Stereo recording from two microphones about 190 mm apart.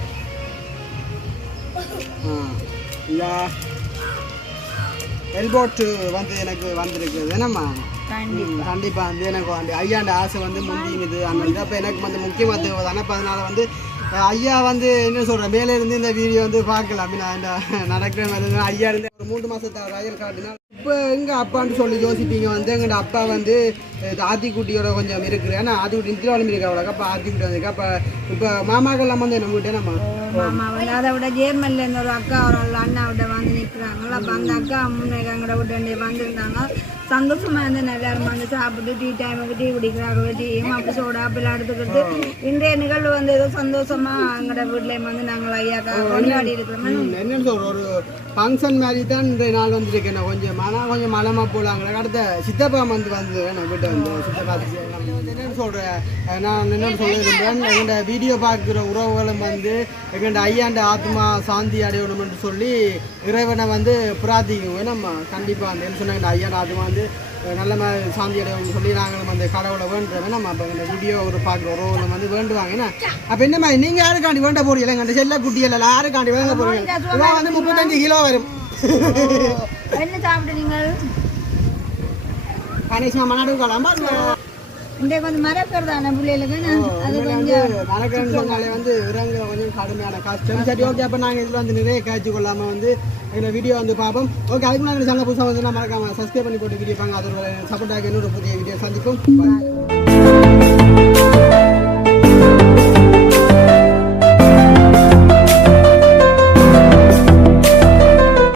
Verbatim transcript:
இந்த எல்போட்டு வந்து எனக்கு வந்திருக்குது என்னம்மா கண்டிப்பாக வந்து எனக்கு வந்து ஐயாண்ட ஆசை வந்து முந்திங்குது அந்த இது அப்போ எனக்கு வந்து முக்கியமாக தேவை தானே இப்போ அதனால் வந்து ஐயா வந்து என்ன சொல்கிறேன் மேலே இருந்து இந்த வீடியோ வந்து பார்க்கலாம் நான் இந்த நடக்கிற மாதிரி ஐயா இருந்து ஒரு மூன்று மாதத்தை ரயில் காட்டுனா இப்போ எங்கள் அப்பான்னு சொல்லி யோசிப்பீங்க வந்து எங்கள்ட அப்பா வந்து ஆத்திக்குட்டியோட கொஞ்சம் இருக்குது ஏன்னா ஆத்திக்குட்டி திருவாளும் இருக்கா அவ்வளோக்கா அப்போ ஆத்திக்குட்டி வந்துருக்கா அப்போ இப்போ மாமாக்கெல்லாம் வந்து என்ன விட்டேன் நம்ம மாமா வந்து அதை விட ஜேர்மனில் இருந்த ஒரு அக்கா ஒரு அண்ணா விட்ட வந்து நிற்கிறாங்களோ அப்போ அந்த அக்கா முன்னே அங்கே விட்டு வந்திருந்தாங்க சந்தோஷமாக இருந்து எல்லாரும் வந்து சாப்பிட்டு டீ டைமுக்கு டீ குடிக்கிறாங்க டீயும் அப்படி சோடா அப்படிலாம் எடுத்துக்கிட்டு இன்றைய நிகழ்வு வந்து ஏதோ சந்தோஷமாக எங்களோட வீட்லேயும் வந்து நாங்கள் ஐயாக்காக கொண்டாடி இருக்கிறோம் என்னன்னு சொல்கிறோம் ஒரு ஃபங்க்ஷன் மாதிரி தான் இன்றைய நாள் வந்துருக்கேன் கொஞ்சம் ஆனால் கொஞ்சம் மனமாக போகலாங்களே அடுத்த சித்தப்பா வந்து வந்து நான் வீட்டை வந்து சித்தப்பா என்னென்னு சொல்கிறேன் நான் என்னென்னு சொல்லியிருந்தேன் எங்கள்ட வீடியோ பார்க்குற உறவுகளும் வந்து எங்கள்ட ஐயாண்ட ஆத்மா சாந்தி அடையணும்னு சொல்லி இறைவனை வந்து பிரார்த்திக்குவோம் நம்ம கண்டிப்பாக அந்த என்ன சொன்னாங்க ஐயாண்ட ஆத்மா வந்து நல்ல மாதிரி சாந்தி அடையணும்னு சொல்லி நாங்களும் அந்த கடவுளை வேண்டுறோம் நம்ம அப்போ இந்த வீடியோ ஒரு பார்க்குற உறவுகளும் வந்து வேண்டுவாங்க ஏன்னா அப்போ என்ன மாதிரி நீங்கள் யாருக்காண்டி வேண்ட போறீங்க எங்கள் செல்ல குட்டியில் யாருக்காண்டி வேண்ட போறீங்க இவன் வந்து முப்பத்தஞ்சு கிலோ வரும் என்ன சாப்பிடுறீங்க கணேசமா மனாடு கலாமா இந்த கொஞ்சம் மறக்கிறது தானே பிள்ளைகளுக்கு அது கொஞ்சம் மறக்கிறேன்னு சொன்னாலே வந்து இறங்குற கொஞ்சம் கடுமையான காசு சரி ஓகே அப்போ நாங்கள் இதில் வந்து நிறைய காய்ச்சி கொள்ளாமல் வந்து எங்கள் வீடியோ வந்து பார்ப்போம் ஓகே அதுக்கு முன்னாடி சேனல் புதுசாக வந்து நான் மறக்காமல் சப்ஸ்கிரைப் பண்ணி போட்டு வீடியோ பாங்க அதோட சப்போர்ட்டாக இன்னொரு புதிய வீடியோ சந்திப்போம்.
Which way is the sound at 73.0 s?
35° left (ahead or behind).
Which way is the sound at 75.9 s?
40° left (ahead or behind).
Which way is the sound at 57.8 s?
30° left (ahead or behind).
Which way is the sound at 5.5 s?
15° left (ahead or behind).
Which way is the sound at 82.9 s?
35° left (ahead or behind).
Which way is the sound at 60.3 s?
30° left (ahead or behind).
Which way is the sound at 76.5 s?
20° left (ahead or behind).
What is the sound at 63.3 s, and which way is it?
Speech, 30° left (ahead or behind).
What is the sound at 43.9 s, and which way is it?
Speech, 10° left (ahead or behind).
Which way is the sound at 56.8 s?
50° left (ahead or behind).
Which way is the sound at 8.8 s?
15° left (ahead or behind).